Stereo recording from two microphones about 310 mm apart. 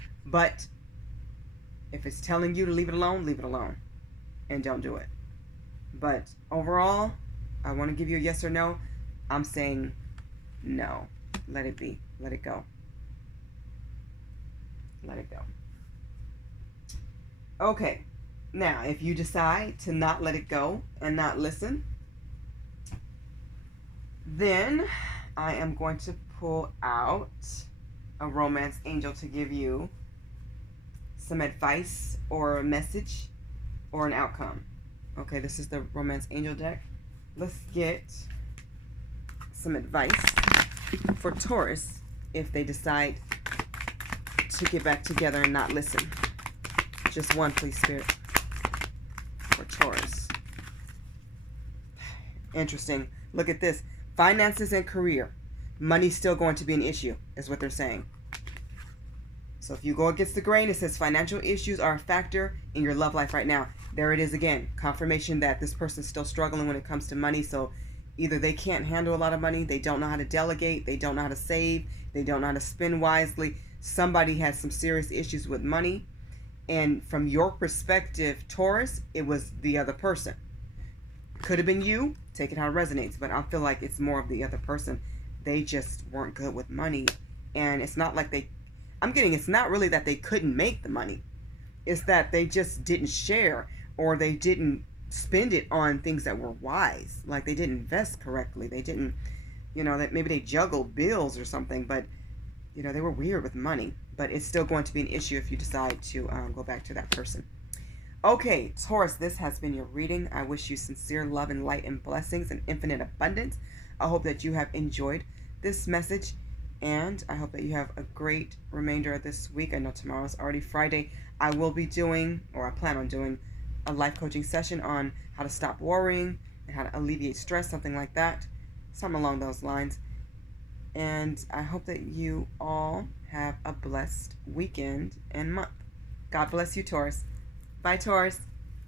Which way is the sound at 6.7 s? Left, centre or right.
Centre.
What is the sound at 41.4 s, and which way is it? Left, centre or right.
Speech, centre.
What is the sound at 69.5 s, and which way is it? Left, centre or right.
Speech, centre.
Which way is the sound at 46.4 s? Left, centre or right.
Centre.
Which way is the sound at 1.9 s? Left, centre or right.
Centre.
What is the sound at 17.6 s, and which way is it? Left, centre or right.
Speech, centre.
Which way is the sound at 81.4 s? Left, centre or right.
Centre.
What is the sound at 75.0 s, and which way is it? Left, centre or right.
Speech, left.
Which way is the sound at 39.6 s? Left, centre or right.
Centre.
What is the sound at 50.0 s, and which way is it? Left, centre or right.
Typing, centre.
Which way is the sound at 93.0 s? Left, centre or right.
Centre.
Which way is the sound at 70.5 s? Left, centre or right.
Left.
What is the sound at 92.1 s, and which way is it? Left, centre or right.
Speech, left.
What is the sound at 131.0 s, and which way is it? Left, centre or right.
Speech, centre.